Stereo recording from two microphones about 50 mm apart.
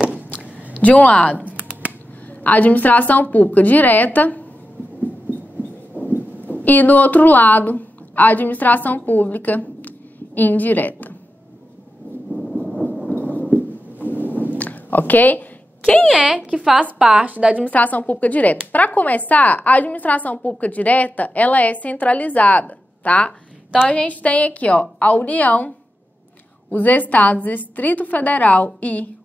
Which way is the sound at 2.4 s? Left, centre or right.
Left.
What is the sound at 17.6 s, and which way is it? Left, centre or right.
A woman's voice, left.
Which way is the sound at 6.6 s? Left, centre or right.
Left.